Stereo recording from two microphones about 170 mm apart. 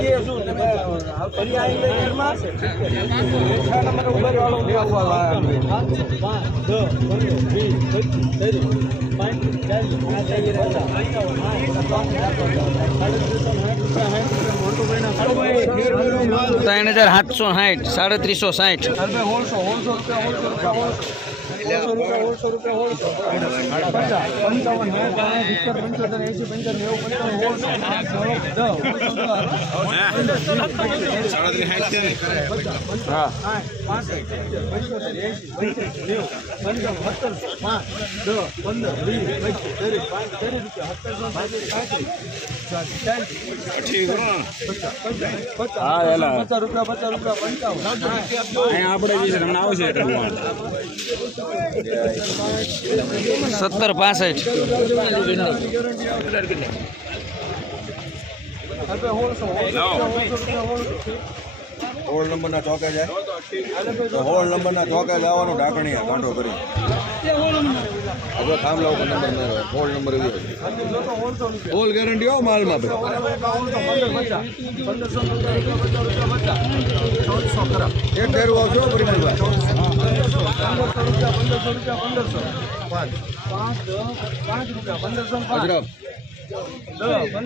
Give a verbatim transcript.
શું તમે ફરી આવીને ઘરમાં છ નંબર ઉભા વાળો પાંચ દસ પંદર વીસ પચીસ ત્રીસ પાંચ ચાલીસ ત્રણ હજાર સાતસો સાઠ સાડત્રીસો સાઠ ઓળસો ઓળસો રૂપિયા ઓળસો રૂપિયા પચાસ પંચાવન પંચોતેર એસી પંચાવન નેવું પચાસ રૂપિયા પચાસ રૂપિયા પંચાવન આપણે આવશે સત્તર પાસઠ હોળ નંબરના ચોકે જાય હોળ નંબરના ચોકે જવાનું ઢાંકણી કાંઠો કરી આપણે થામ લાવો નંબર હોળ નંબર હોલ ગેરંટી હો માલમાં એક ફેરવું આવજો પરિમલભાઈ પંદરસો રૂપિયા પંદરસો રૂપિયા પંદરસો પાંચ પાંચ પાંચ રૂપિયા પંદરસો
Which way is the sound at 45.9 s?
30° left (ahead or behind).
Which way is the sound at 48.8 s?
50° left (ahead or behind).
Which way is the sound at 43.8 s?
65° right (ahead or behind).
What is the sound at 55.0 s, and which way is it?
A man's voice, 35° left (ahead or behind).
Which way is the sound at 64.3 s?
45° left (ahead or behind).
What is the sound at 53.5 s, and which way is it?
Speech, centre (ahead or behind).